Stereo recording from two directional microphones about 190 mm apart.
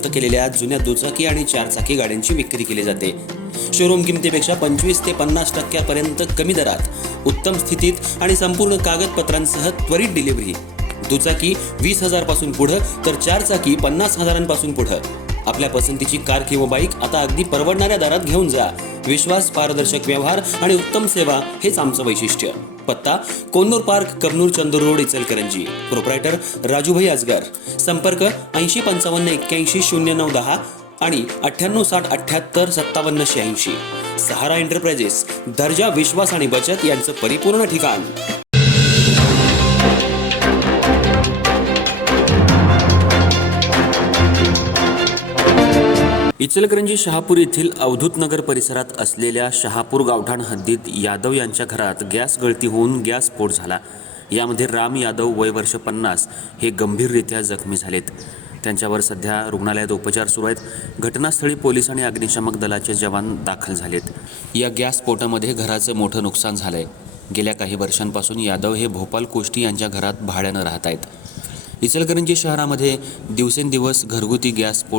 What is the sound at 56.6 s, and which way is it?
Speech, 30° left (ahead or behind).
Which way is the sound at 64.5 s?
45° left (ahead or behind).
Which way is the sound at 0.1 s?
35° left (ahead or behind).